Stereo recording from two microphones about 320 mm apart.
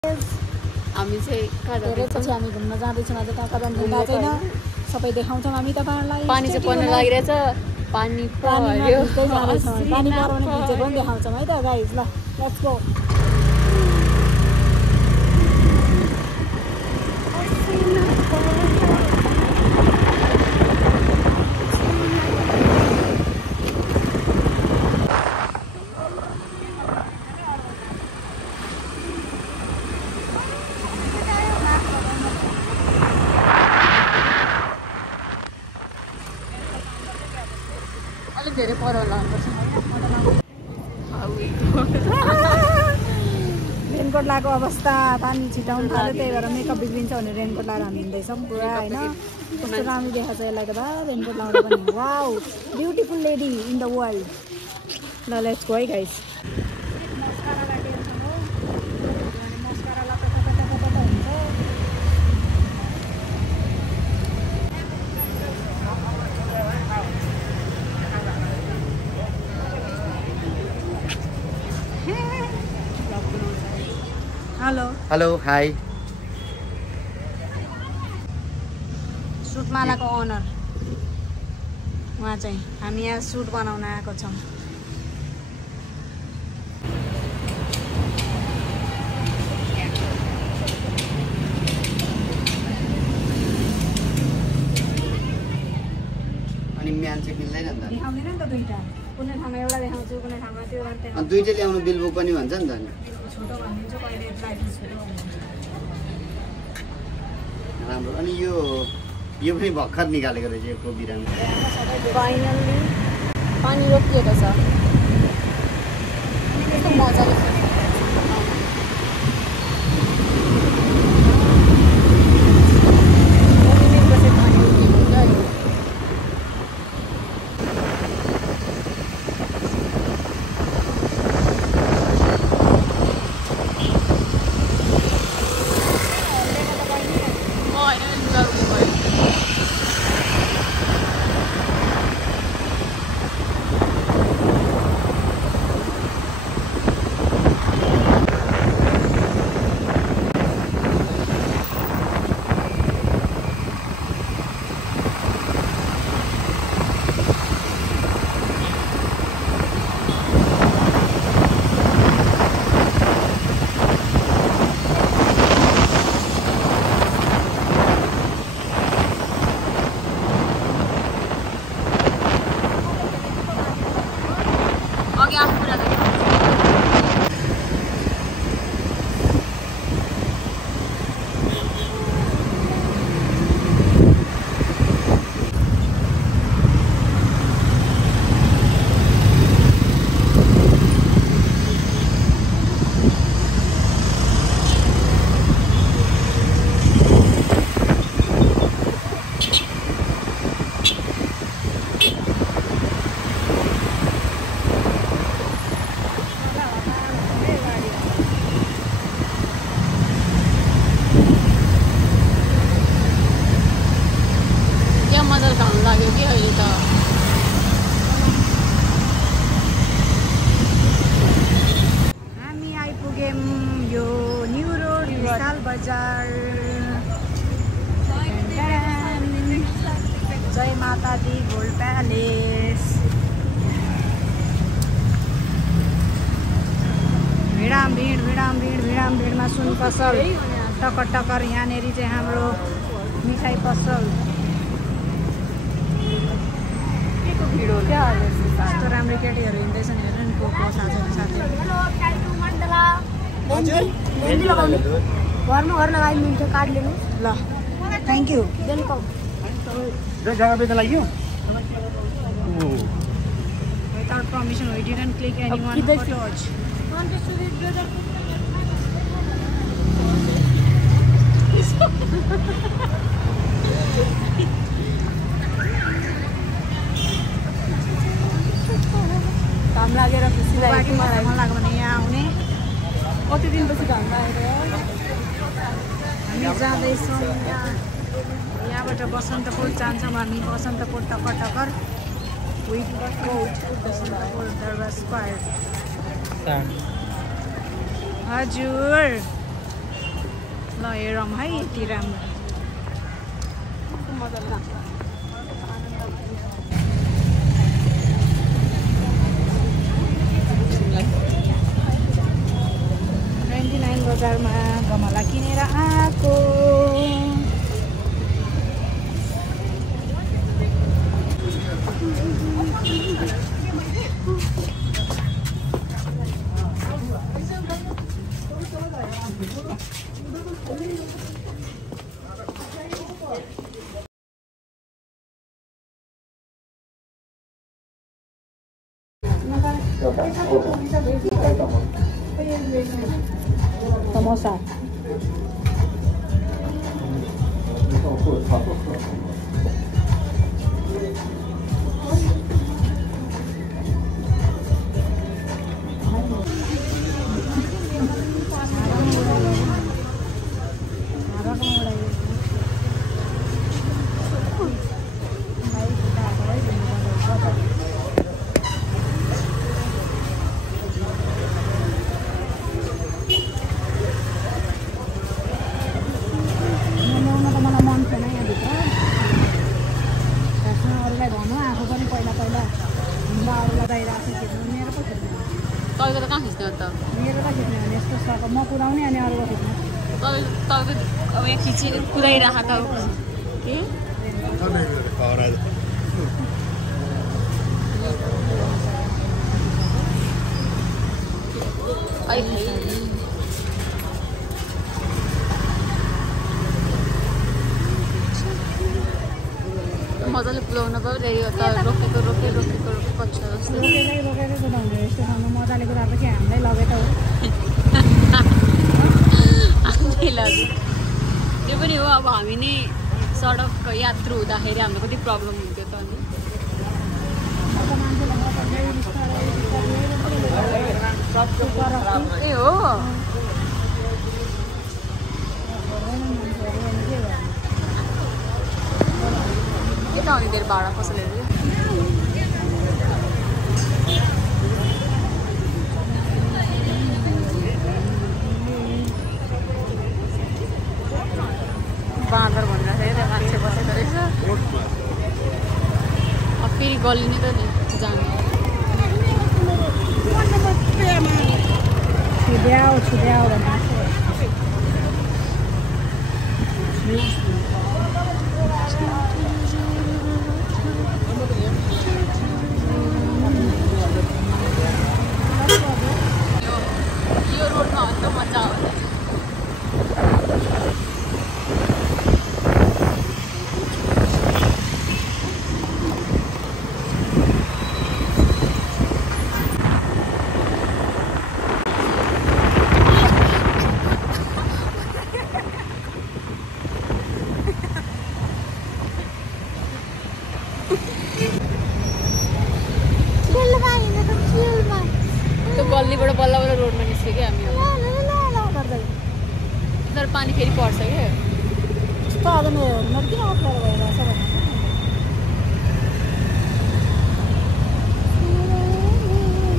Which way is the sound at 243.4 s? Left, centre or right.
Centre.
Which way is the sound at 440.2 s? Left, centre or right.
Centre.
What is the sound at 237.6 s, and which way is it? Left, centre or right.
Speech, centre.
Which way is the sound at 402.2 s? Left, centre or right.
Centre.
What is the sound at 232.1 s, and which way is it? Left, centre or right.
Vehicle, centre.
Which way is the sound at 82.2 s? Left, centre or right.
Centre.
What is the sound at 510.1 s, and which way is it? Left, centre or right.
Vehicle, centre.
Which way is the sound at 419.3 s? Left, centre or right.
Centre.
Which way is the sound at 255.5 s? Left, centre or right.
Centre.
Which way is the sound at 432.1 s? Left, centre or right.
Centre.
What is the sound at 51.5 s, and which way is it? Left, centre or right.
Speech, centre.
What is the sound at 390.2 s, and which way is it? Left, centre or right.
A woman's voice, centre.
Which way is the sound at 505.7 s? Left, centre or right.
Centre.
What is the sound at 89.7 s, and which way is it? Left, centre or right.
Vehicle, centre.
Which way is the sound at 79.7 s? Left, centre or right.
Centre.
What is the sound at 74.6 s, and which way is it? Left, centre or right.
Speech, centre.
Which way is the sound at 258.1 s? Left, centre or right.
Centre.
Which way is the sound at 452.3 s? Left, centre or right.
Centre.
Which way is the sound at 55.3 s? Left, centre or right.
Centre.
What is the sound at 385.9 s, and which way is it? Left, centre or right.
Speech, centre.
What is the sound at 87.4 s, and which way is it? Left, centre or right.
Vehicle, centre.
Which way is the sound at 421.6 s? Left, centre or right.
Centre.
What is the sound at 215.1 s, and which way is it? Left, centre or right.
Speech, centre.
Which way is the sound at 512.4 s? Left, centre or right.
Centre.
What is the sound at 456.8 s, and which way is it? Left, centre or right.
Speech, centre.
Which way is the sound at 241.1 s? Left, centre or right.
Centre.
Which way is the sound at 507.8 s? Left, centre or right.
Centre.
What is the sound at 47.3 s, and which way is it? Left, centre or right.
Speech, centre.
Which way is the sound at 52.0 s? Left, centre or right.
Centre.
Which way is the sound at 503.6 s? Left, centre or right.
Centre.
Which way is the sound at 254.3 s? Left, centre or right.
Centre.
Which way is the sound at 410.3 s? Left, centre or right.
Centre.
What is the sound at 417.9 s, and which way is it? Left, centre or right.
Vehicle, centre.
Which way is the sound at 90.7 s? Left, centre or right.
Centre.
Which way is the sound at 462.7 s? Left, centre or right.
Right.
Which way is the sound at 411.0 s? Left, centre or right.
Centre.